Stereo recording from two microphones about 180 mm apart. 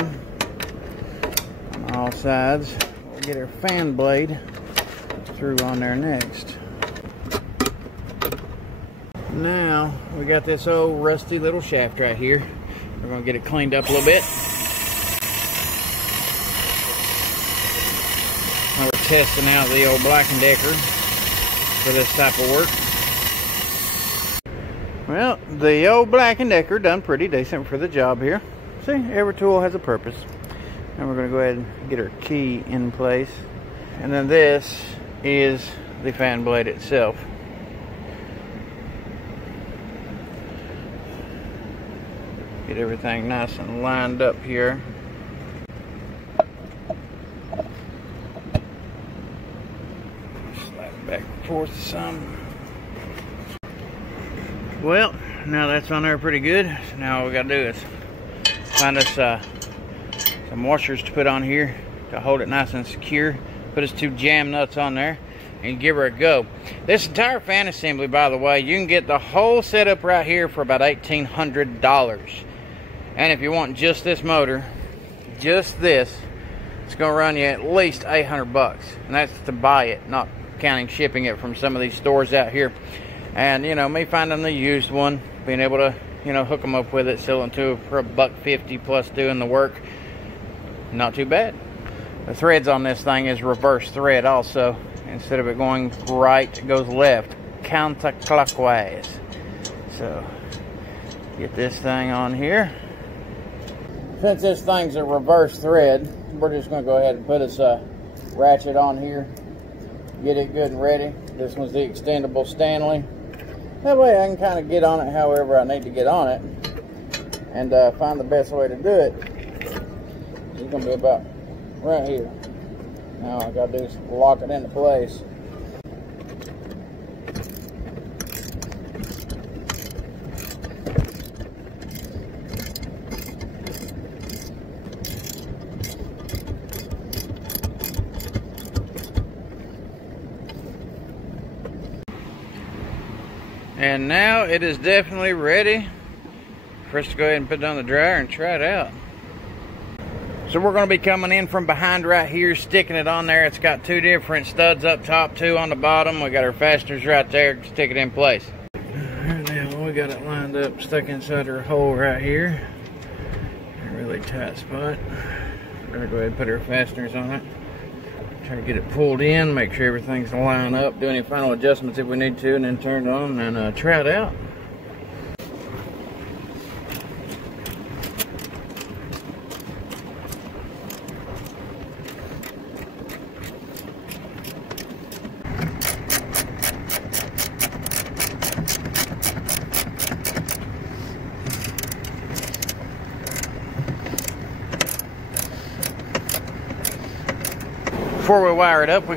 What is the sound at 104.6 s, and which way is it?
Speech, 30° right (ahead or behind).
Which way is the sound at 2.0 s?
15° left (ahead or behind).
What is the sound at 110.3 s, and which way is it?
Speech, 25° right (ahead or behind).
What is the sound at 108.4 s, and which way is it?
Speech, 25° right (ahead or behind).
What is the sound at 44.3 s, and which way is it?
Speech, centre (ahead or behind).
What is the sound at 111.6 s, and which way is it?
Speech, 35° right (ahead or behind).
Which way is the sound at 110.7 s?
20° right (ahead or behind).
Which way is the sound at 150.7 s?
10° right (ahead or behind).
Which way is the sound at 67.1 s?
Centre (ahead or behind).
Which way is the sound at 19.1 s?
35° left (ahead or behind).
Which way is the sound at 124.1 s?
30° right (ahead or behind).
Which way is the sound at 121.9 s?
30° right (ahead or behind).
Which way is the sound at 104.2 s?
20° right (ahead or behind).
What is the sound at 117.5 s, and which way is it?
Speech, 25° right (ahead or behind).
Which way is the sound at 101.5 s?
10° right (ahead or behind).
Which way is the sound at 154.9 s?
5° right (ahead or behind).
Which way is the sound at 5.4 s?
15° left (ahead or behind).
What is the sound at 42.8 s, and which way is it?
Speech, 5° right (ahead or behind).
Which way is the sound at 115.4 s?
20° right (ahead or behind).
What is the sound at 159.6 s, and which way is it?
Speech, 5° left (ahead or behind).